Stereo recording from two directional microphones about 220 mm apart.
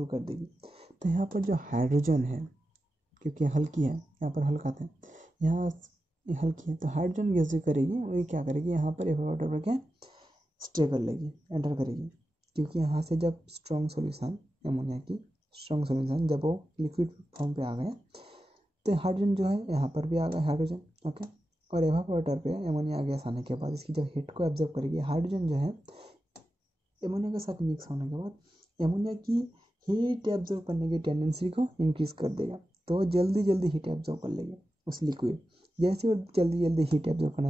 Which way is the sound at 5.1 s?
35° right (ahead or behind).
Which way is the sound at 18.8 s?
25° right (ahead or behind).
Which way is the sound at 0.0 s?
25° right (ahead or behind).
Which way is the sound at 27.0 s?
20° right (ahead or behind).